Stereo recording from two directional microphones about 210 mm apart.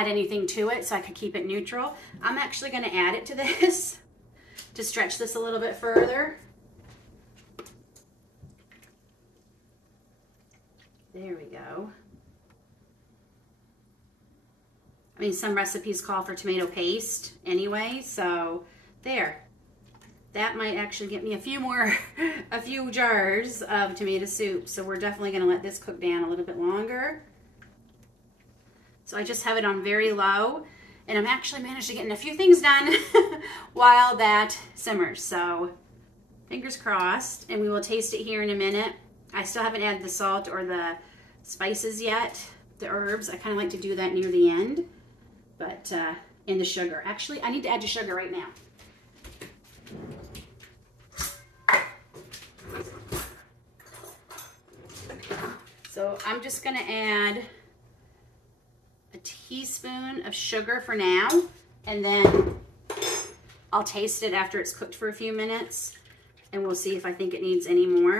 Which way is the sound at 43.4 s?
25° right (ahead or behind).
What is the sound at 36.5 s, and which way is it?
A woman's voice, 10° right (ahead or behind).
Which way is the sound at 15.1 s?
10° right (ahead or behind).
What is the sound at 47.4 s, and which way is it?
Speech, 30° right (ahead or behind).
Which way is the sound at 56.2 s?
Centre (ahead or behind).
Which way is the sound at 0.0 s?
5° left (ahead or behind).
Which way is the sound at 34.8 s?
10° right (ahead or behind).